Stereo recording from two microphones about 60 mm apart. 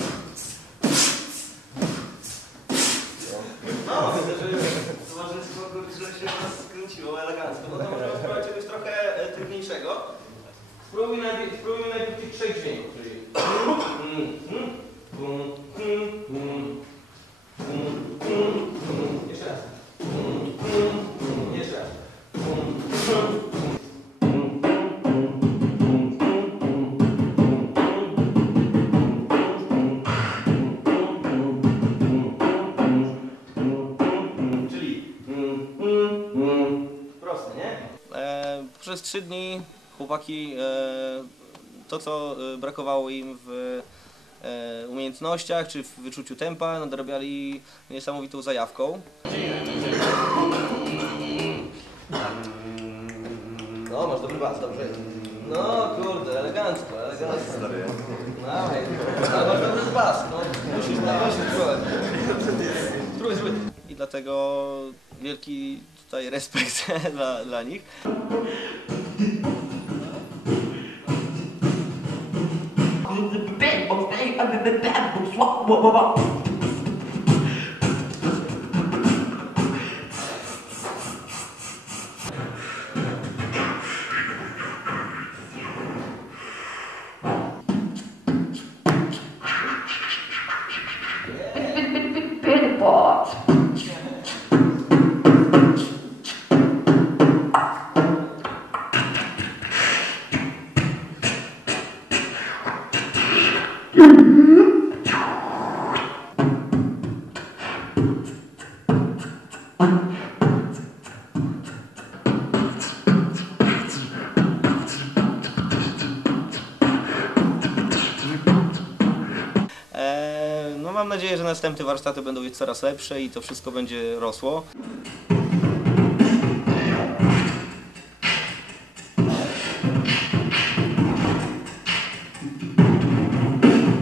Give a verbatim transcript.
No, myślę, że towarzystwo źle się nas skręciło elegancko. No to możemy spróbować czegoś trochę trudniejszego. Spróbujmy najpierw, spróbujmy najpierw tych trzech dźwięków, czyli jeszcze raz. Jeszcze raz. Proste, nie? E, przez trzy dni chłopaki e, to, co brakowało im w e, umiejętnościach czy w wyczuciu tempa, nadrabiali niesamowitą zajawką. No, masz dobry bas, dobrze. No kurde, elegancko, elegancko. Dawaj, ale masz dobry bas, no. Musisz, musisz spróbować. Spróbuj, spróbuj. I dlatego wielki tutaj respekt dla, dla nich. No mam nadzieję, że następne warsztaty będą już coraz lepsze i to wszystko będzie rosło.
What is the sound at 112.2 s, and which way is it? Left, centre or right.
Beatboxing, left.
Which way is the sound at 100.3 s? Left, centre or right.
Left.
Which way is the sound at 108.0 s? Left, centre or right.
Centre.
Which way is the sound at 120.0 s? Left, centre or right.
Centre.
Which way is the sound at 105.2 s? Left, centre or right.
Left.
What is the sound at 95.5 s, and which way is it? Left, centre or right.
Beatboxing, centre.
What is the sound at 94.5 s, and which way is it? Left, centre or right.
Music, centre.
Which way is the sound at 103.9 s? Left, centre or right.
Left.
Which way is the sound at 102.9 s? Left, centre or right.
Left.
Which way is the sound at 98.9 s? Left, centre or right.
Left.